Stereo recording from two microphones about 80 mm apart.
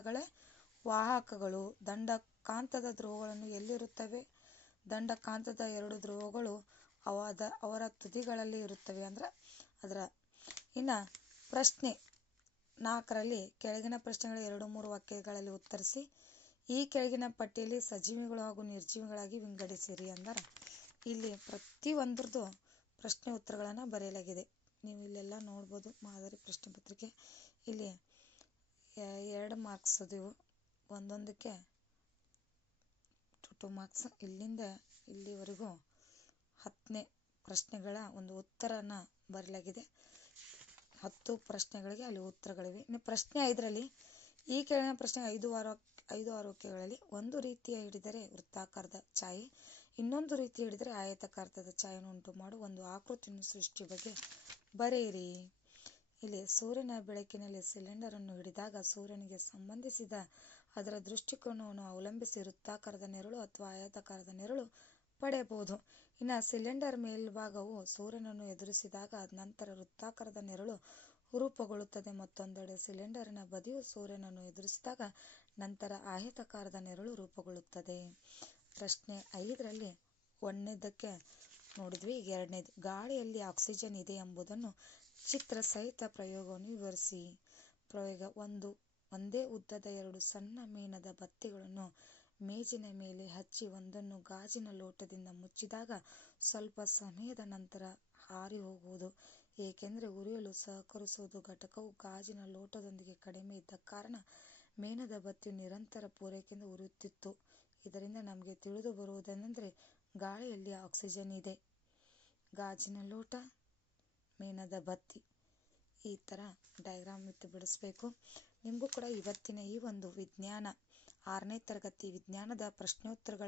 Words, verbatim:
ವಾಹಕಗಳು. ದಂಡಕಾಂತದ ಧ್ರುವಗಳು ಎಲ್ಲಿರುತ್ತವೆ? ದಂಡಕಾಂತದ ಎರಡು ಧ್ರುವಗಳು ಅವಾದ ಅವರ ತುದಿಗಳಲ್ಲಿ ಇರುತ್ತವೆ. ಅಂದ್ರೆ ಅದರ ಇನ್ನು ಪ್ರಶ್ನೆ ನಾಲ್ಕರಲ್ಲಿ ಕೆಳಗಿನ ಪ್ರಶ್ನೆಗಳು ಎರಡು ಮೂರು ವಾಕ್ಯಗಳಲ್ಲಿ ಉತ್ತರಿಸಿ. ಈ ಕೆಳಗಿನ ಪಟ್ಟಿಯಲ್ಲಿ ಸಜೀವಿಗಳು ಹಾಗೂ ನಿರ್ಜೀವಿಗಳಾಗಿ ವಿಂಗಡಿಸಿರಿ. ಅಂದರೆ ಇಲ್ಲಿ ಪ್ರತಿಯೊಂದರದ್ದು ಪ್ರಶ್ನೆ ಉತ್ತರಗಳನ್ನು ಬರೆಯಲಾಗಿದೆ. ನೀವು ಇಲ್ಲೆಲ್ಲ ನೋಡ್ಬೋದು ಮಾದರಿ ಪ್ರಶ್ನೆ ಪತ್ರಿಕೆ. ಇಲ್ಲಿ ಎರಡು ಮಾರ್ಕ್ಸ್ ಅದಿವು, ಒಂದೊಂದಕ್ಕೆ ಟು ಟು ಮಾರ್ಕ್ಸ್. ಇಲ್ಲಿಂದ ಇಲ್ಲಿವರೆಗೂ ಹತ್ತನೇ ಪ್ರಶ್ನೆಗಳ ಒಂದು ಉತ್ತರನ ಬರೆಯಲಾಗಿದೆ. ಹತ್ತು ಪ್ರಶ್ನೆಗಳಿಗೆ ಅಲ್ಲಿ ಉತ್ತರಗಳಿವೆ. ಇನ್ನು ಪ್ರಶ್ನೆ ಐದರಲ್ಲಿ ಈ ಕೆಳಗಿನ ಪ್ರಶ್ನೆ ಐದು ಆರು ಐದು ಆರು ವಾಕ್ಯಗಳಲ್ಲಿ ಒಂದು ರೀತಿಯ ಹಿಡಿದರೆ ವೃತ್ತಾಕಾರದ ಛಾಯೆ, ಇನ್ನೊಂದು ರೀತಿ ಹಿಡಿದರೆ ಆಯತಾಕಾರದ ಛಾಯೆಯನ್ನು ಉಂಟು ಮಾಡು ಒಂದು ಆಕೃತಿಯನ್ನು ಸೃಷ್ಟಿ ಬಗ್ಗೆ ಬರೆಯಿರಿ. ಇಲ್ಲಿ ಸೂರ್ಯನ ಬೆಳಕಿನಲ್ಲಿ ಸಿಲಿಂಡರನ್ನು ಹಿಡಿದಾಗ ಸೂರ್ಯನಿಗೆ ಸಂಬಂಧಿಸಿದ ಅದರ ದೃಷ್ಟಿಕೋನವನ್ನು ಅವಲಂಬಿಸಿ ವೃತ್ತಾಕಾರದ ನೆರಳು ಅಥವಾ ಆಯತಾಕಾರದ ನೆರಳು ಪಡೆಯಬಹುದು. ಇನ್ನು ಸಿಲಿಂಡರ್ ಮೇಲ್ಭಾಗವು ಸೂರ್ಯನನ್ನು ಎದುರಿಸಿದಾಗ ನಂತರ ವೃತ್ತಾಕಾರದ ನೆರಳು ರೂಪುಗೊಳ್ಳುತ್ತದೆ. ಮತ್ತೊಂದೆಡೆ ಸಿಲಿಂಡರಿನ ಬದಿಯು ಸೂರ್ಯನನ್ನು ಎದುರಿಸಿದಾಗ ನಂತರ ಆಯತಾಕಾರದ ನೆರಳು ರೂಪುಗೊಳ್ಳುತ್ತದೆ. ಪ್ರಶ್ನೆ ಐದರಲ್ಲಿ ಒಂದನೇದಕ್ಕೆ ನೋಡಿದ್ವಿ. ಈಗ ಎರಡನೇದು, ಗಾಳಿಯಲ್ಲಿ ಆಕ್ಸಿಜನ್ ಇದೆ ಎಂಬುದನ್ನು ಚಿತ್ರ ಸಹಿತ ಪ್ರಯೋಗವನ್ನು ವಿವರಿಸಿ. ಪ್ರಯೋಗ ಒಂದು, ಒಂದೇ ಉದ್ದದ ಎರಡು ಸಣ್ಣ ಮೇಣದ ಬತ್ತಿಗಳನ್ನು ಮೇಜಿನ ಮೇಲೆ ಹಚ್ಚಿ ಒಂದನ್ನು ಗಾಜಿನ ಲೋಟದಿಂದ ಮುಚ್ಚಿದಾಗ ಸ್ವಲ್ಪ ಸಮಯದ ನಂತರ ಹಾರಿ ಹೋಗುವುದು, ಏಕೆಂದರೆ ಉರಿಯಲು ಸಹಕರಿಸುವುದು ಘಟಕವು ಗಾಜಿನ ಲೋಟದೊಂದಿಗೆ ಕಡಿಮೆ ಇದ್ದ ಕಾರಣ ಮೇಣದ ಬತ್ತಿಯು ನಿರಂತರ ಪೂರೈಕೆಯಿಂದ ಉರಿಯುತ್ತಿತ್ತು. ಇದರಿಂದ ನಮಗೆ ತಿಳಿದು ಬರುವುದೇನೆಂದರೆ ಗಾಳಿಯಲ್ಲಿ ಆಕ್ಸಿಜನ್ ಇದೆ. ಗಾಜಿನ ಲೋಟ, ಮೇಣದ ಬತ್ತಿ, ಈ ಥರ ಡಯಾಗ್ರಾಮ್ ಇತ್ತು ಬಿಡಿಸ್ಬೇಕು. ನಿಮಗೂ ಕೂಡ ಇವತ್ತಿನ ಈ ಒಂದು ವಿಜ್ಞಾನ ಆರನೇ ತರಗತಿ ವಿಜ್ಞಾನದ ಪ್ರಶ್ನೋತ್ತರಗಳ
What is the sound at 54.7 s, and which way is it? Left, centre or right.
Speech, left.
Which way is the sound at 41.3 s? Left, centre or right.
Left.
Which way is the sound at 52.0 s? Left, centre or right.
Left.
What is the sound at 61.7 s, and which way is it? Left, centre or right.
A woman's voice, left.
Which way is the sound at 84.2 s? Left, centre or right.
Left.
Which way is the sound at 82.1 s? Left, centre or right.
Left.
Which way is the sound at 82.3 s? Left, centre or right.
Left.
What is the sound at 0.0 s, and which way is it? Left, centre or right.
A woman's voice, left.